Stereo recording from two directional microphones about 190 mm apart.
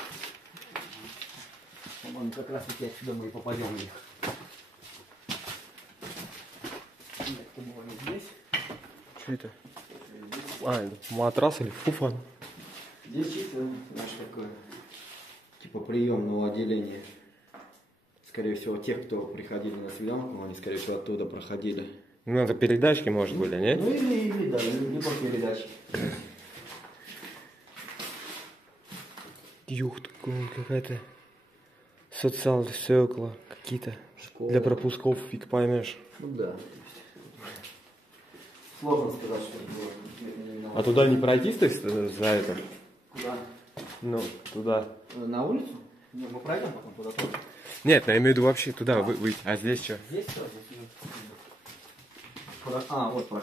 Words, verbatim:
Он как раз таки отсюда мы и попадем в них. Это было не здесь. Что это? А, матрас или фуфа? Здесь чисто наше такое, типа приемного отделения. Скорее всего, тех, кто приходили на свиданку, они, скорее всего, оттуда проходили. Ну, это передачки, может, были, нет? Ну, или, или да, либо передачки. Юх, какая-то социал цикла какие-то. Для пропусков, фиг поймешь. Ну да. Сложно сказать, что было. А туда не пройти, то есть, за это? Куда? Ну, туда. На улицу? Не, мы пройдем потом туда тоже. Нет, я имею в виду вообще туда а. выйти. А здесь что? Здесь что? Здесь... А, вот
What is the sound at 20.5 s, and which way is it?
Speech, 70° left (ahead or behind).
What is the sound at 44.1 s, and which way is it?
A man's voice, 20° left (ahead or behind).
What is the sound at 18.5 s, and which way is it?
Speech, 90° left.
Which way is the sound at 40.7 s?
30° left (ahead or behind).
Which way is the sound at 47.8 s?
10° left (ahead or behind).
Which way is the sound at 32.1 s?
5° left (ahead or behind).